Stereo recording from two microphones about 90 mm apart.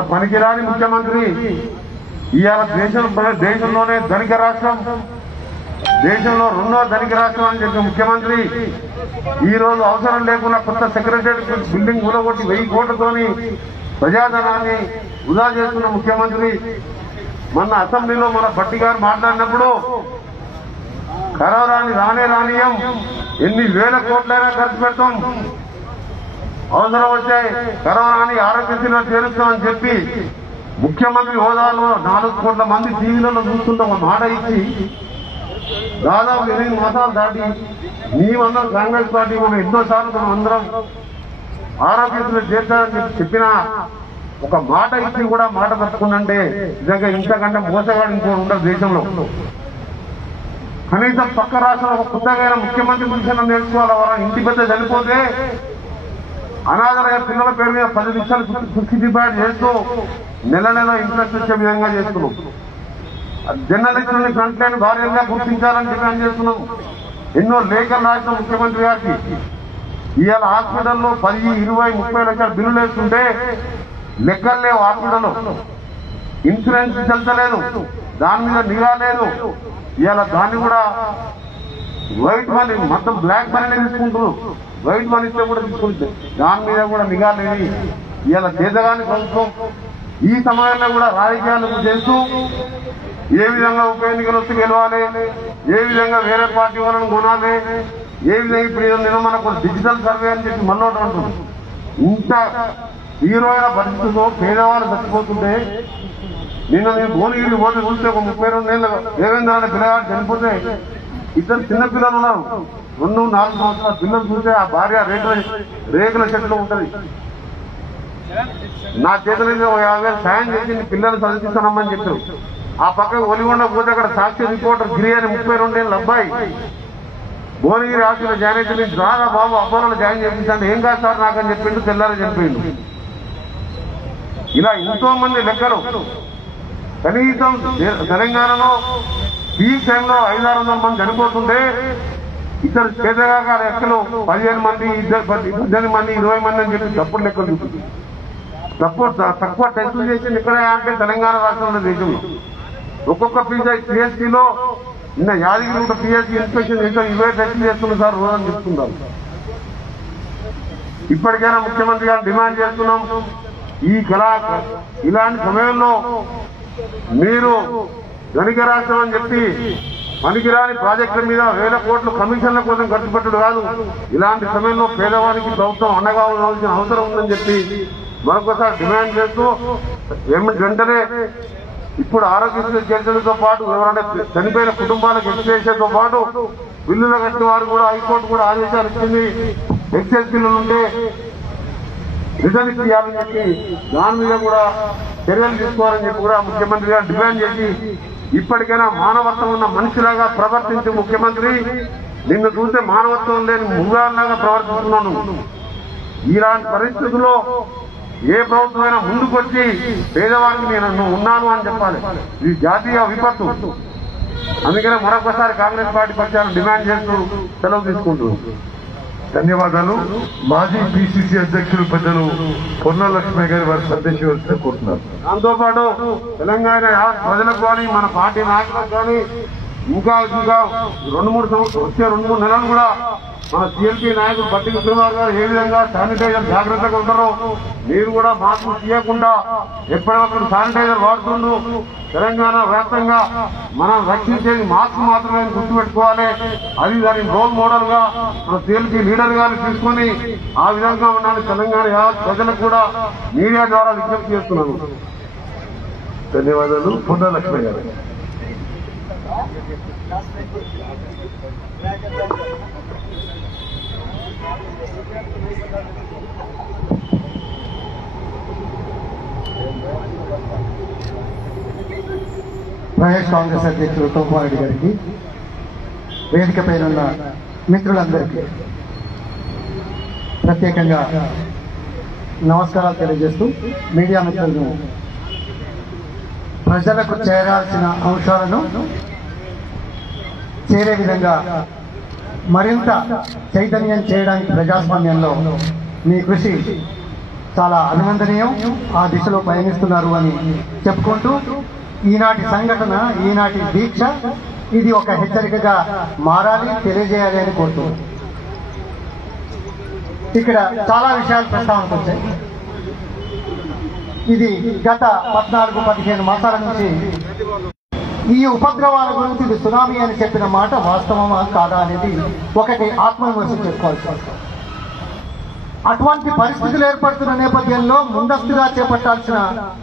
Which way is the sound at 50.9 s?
20° left (ahead or behind).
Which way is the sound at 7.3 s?
10° left (ahead or behind).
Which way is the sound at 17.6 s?
20° left (ahead or behind).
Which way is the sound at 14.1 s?
25° left (ahead or behind).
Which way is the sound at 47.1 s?
20° left (ahead or behind).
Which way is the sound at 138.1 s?
5° left (ahead or behind).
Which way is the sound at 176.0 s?
10° left (ahead or behind).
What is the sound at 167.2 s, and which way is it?
A man's voice, 15° left (ahead or behind).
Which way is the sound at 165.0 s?
25° left (ahead or behind).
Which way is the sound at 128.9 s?
15° left (ahead or behind).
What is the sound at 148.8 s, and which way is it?
Speech, 20° left (ahead or behind).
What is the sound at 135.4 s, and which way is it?
Speech, 35° left (ahead or behind).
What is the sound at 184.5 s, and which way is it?
A man's voice, 15° left (ahead or behind).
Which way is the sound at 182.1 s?
20° left (ahead or behind).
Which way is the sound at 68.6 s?
15° left (ahead or behind).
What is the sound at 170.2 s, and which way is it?
A man's voice, 30° left (ahead or behind).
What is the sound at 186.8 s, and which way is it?
Speech, 30° left (ahead or behind).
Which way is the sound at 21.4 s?
25° left (ahead or behind).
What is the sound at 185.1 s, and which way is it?
Speech, 35° left (ahead or behind).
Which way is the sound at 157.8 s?
20° left (ahead or behind).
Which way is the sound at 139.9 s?
25° left (ahead or behind).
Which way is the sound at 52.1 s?
35° left (ahead or behind).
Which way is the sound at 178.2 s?
20° left (ahead or behind).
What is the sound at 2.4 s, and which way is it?
A man's voice, 20° left (ahead or behind).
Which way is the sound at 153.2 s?
15° left (ahead or behind).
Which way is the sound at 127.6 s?
15° left (ahead or behind).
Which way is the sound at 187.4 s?
15° left (ahead or behind).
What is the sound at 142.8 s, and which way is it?
A man's voice, 15° left (ahead or behind).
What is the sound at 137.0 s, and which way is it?
Speech, 30° left (ahead or behind).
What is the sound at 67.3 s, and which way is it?
A man's voice, 25° left (ahead or behind).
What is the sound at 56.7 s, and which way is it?
A man's voice, 20° left (ahead or behind).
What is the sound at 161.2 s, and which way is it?
A man's voice, 10° left (ahead or behind).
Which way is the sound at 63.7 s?
25° left (ahead or behind).